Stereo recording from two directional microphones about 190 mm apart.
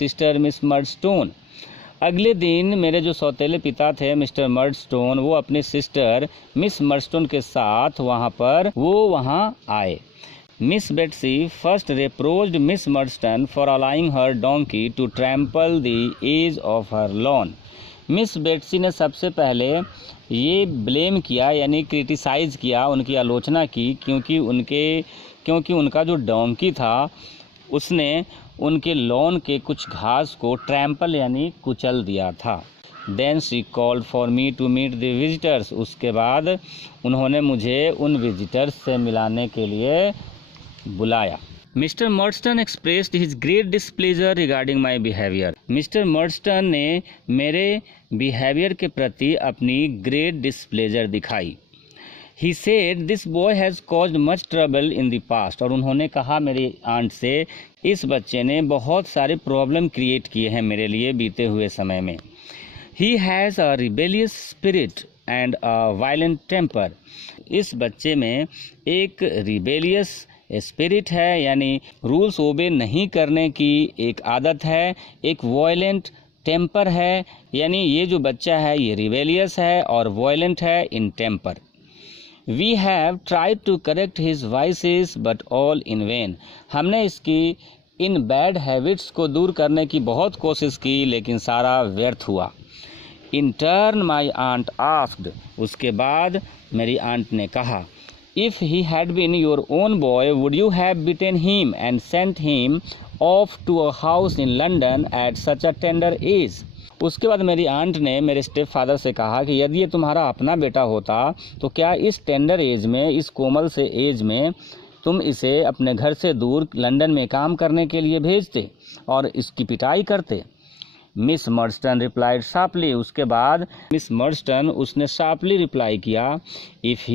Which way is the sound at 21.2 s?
25° left (ahead or behind).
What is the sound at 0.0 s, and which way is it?
Speech, 35° left (ahead or behind).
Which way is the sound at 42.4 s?
55° left (ahead or behind).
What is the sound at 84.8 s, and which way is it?
Speech, 35° left (ahead or behind).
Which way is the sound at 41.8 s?
50° left (ahead or behind).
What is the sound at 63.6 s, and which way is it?
Speech, 45° left (ahead or behind).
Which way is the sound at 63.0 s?
45° left (ahead or behind).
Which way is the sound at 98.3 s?
30° left (ahead or behind).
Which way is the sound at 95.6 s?
45° left (ahead or behind).